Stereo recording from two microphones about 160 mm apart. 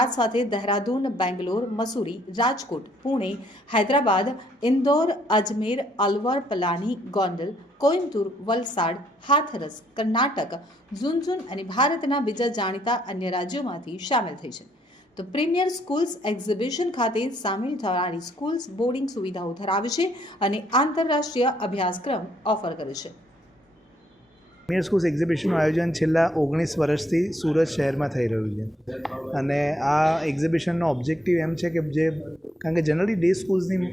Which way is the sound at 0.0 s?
25° left (ahead or behind).